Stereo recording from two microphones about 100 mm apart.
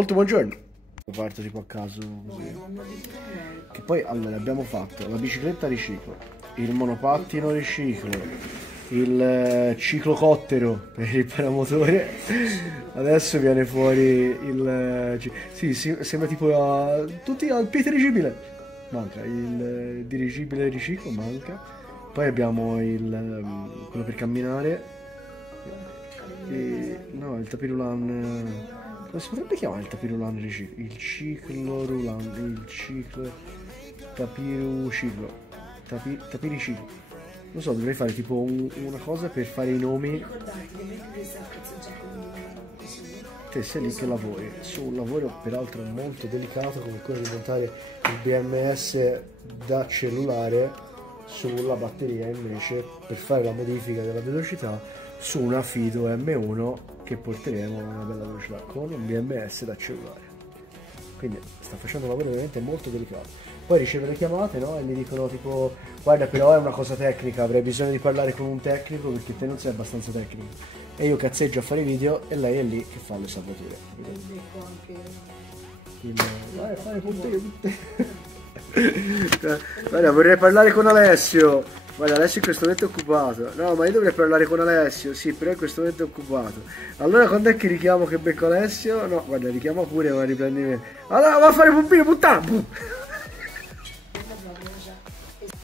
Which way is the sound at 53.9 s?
35° right (ahead or behind).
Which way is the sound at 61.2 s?
15° right (ahead or behind).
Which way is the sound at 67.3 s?
40° right (ahead or behind).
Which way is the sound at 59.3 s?
25° right (ahead or behind).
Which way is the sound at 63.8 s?
40° right (ahead or behind).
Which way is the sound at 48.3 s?
45° right (ahead or behind).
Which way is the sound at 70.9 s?
55° right (ahead or behind).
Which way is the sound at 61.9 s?
30° right (ahead or behind).